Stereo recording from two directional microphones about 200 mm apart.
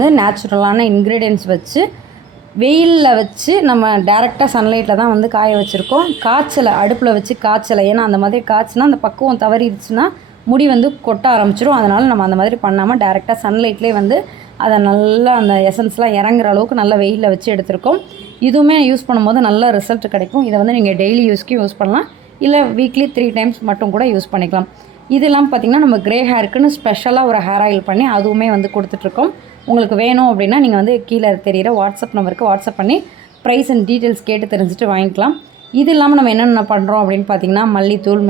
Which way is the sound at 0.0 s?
20° right (ahead or behind).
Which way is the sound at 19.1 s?
25° right (ahead or behind).